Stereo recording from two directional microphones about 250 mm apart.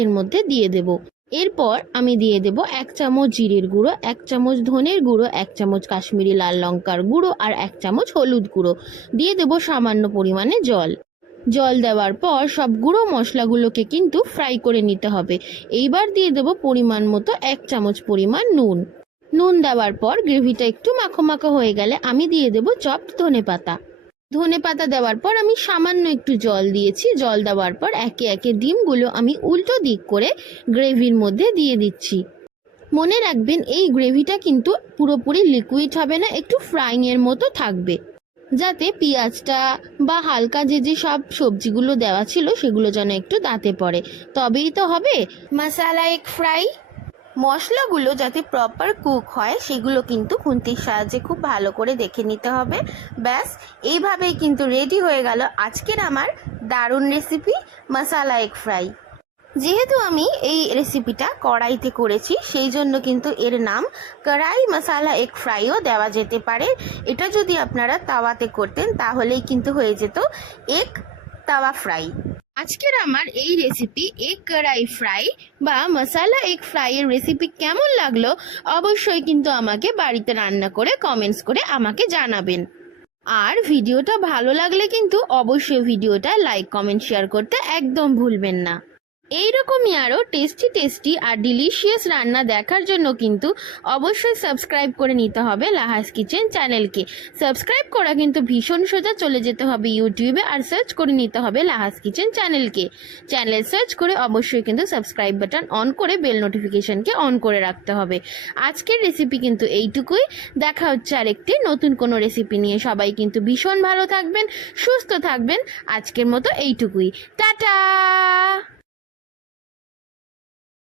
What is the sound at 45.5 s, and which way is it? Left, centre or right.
A woman's voice, right.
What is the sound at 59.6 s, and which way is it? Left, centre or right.
Speech, right.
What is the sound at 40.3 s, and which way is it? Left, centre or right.
A woman's voice, centre.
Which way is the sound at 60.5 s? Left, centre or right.
Right.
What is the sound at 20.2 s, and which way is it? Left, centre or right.
Speech, centre.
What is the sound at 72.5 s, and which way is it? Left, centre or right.
A child's voice, right.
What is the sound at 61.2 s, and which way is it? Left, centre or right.
A woman's voice, right.